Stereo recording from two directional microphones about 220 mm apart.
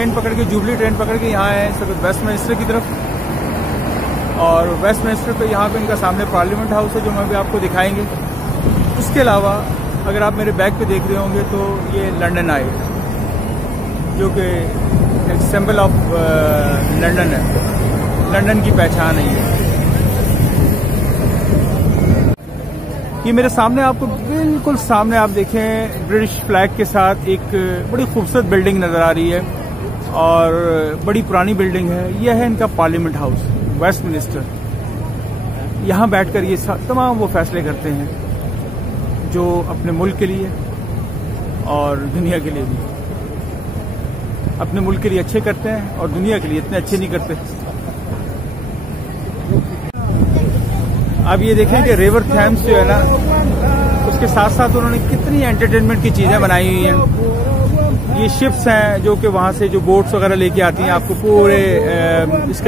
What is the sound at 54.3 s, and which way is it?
Speech, centre (ahead or behind).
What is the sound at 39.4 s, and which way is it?
Speech, 5° right (ahead or behind).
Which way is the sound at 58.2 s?
Centre (ahead or behind).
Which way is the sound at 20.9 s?
40° left (ahead or behind).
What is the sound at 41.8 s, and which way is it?
Speech, centre (ahead or behind).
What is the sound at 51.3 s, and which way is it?
Speech, centre (ahead or behind).